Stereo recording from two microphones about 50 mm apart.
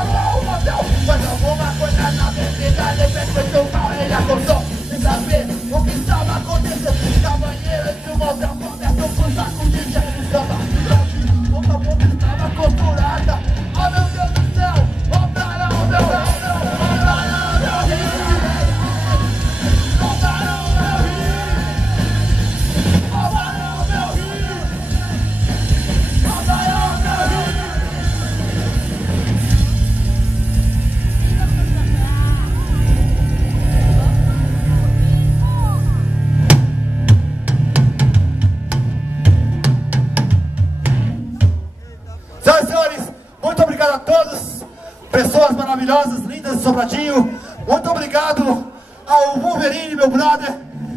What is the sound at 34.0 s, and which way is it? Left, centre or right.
Music, right.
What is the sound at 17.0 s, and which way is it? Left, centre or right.
Music, right.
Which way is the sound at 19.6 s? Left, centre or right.
Centre.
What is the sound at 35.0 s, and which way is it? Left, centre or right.
Music, right.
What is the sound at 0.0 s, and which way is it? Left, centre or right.
Music, centre.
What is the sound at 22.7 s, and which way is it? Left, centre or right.
Music, right.